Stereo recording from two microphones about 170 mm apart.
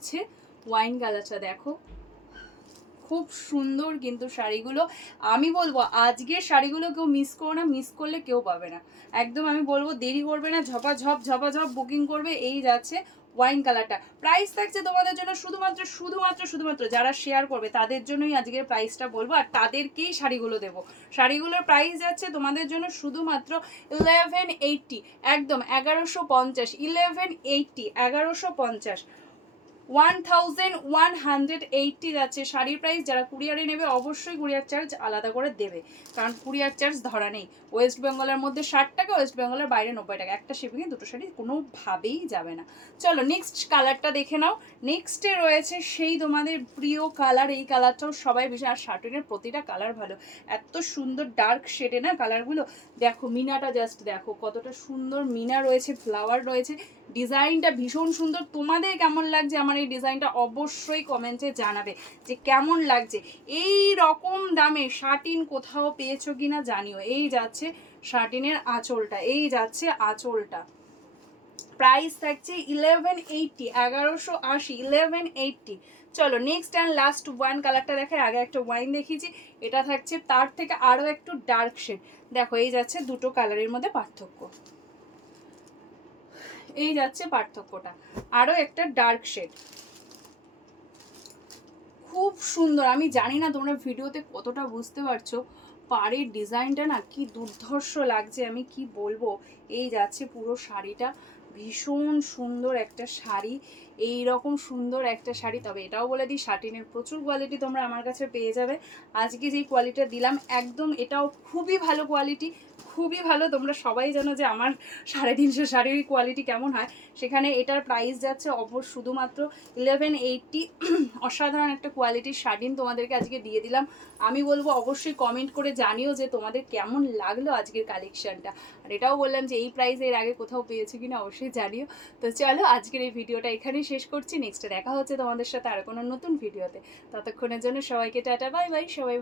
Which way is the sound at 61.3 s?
20° left (ahead or behind).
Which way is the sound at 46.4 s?
15° left (ahead or behind).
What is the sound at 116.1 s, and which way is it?
Speech, 15° left (ahead or behind).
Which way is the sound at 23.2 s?
20° left (ahead or behind).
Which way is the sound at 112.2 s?
20° left (ahead or behind).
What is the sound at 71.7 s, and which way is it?
A woman's voice, 10° left (ahead or behind).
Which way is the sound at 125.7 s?
20° left (ahead or behind).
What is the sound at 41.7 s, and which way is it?
A woman's voice, 15° left (ahead or behind).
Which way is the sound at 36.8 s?
15° left (ahead or behind).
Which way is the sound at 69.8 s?
20° left (ahead or behind).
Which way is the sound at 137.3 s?
20° left (ahead or behind).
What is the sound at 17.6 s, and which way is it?
Speech, 15° left (ahead or behind).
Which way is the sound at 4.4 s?
20° left (ahead or behind).